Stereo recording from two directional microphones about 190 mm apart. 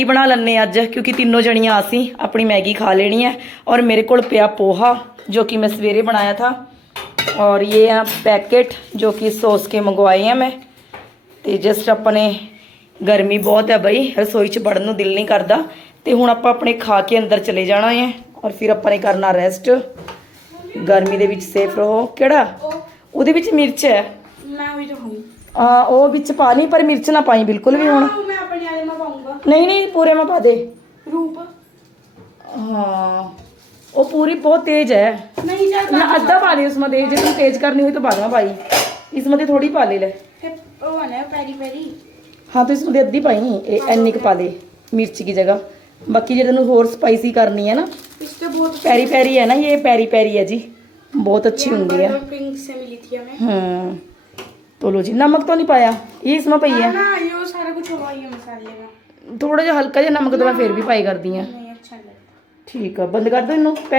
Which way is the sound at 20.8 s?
Centre (ahead or behind).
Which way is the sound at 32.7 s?
40° left (ahead or behind).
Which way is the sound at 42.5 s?
20° right (ahead or behind).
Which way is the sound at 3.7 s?
Centre (ahead or behind).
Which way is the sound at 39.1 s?
10° left (ahead or behind).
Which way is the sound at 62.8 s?
10° left (ahead or behind).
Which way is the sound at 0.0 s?
10° right (ahead or behind).